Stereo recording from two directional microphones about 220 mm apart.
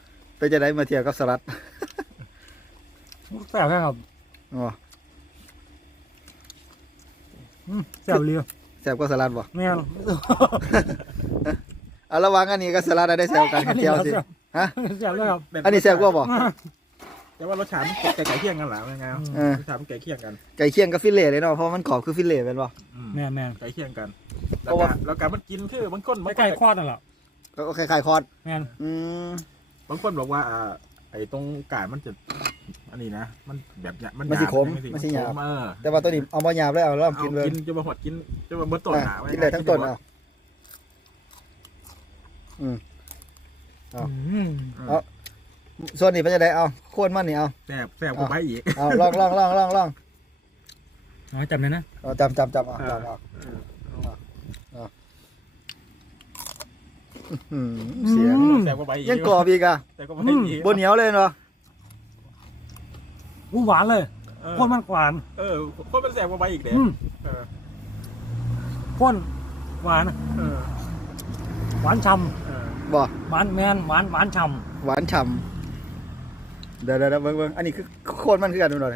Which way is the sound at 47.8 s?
10° right (ahead or behind).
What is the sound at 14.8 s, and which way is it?
Speech, 20° left (ahead or behind).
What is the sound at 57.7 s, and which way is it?
Cattle, 15° left (ahead or behind).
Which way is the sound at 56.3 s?
10° left (ahead or behind).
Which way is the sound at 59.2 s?
5° right (ahead or behind).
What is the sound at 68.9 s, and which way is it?
Speech, 15° left (ahead or behind).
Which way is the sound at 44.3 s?
50° left (ahead or behind).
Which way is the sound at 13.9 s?
20° left (ahead or behind).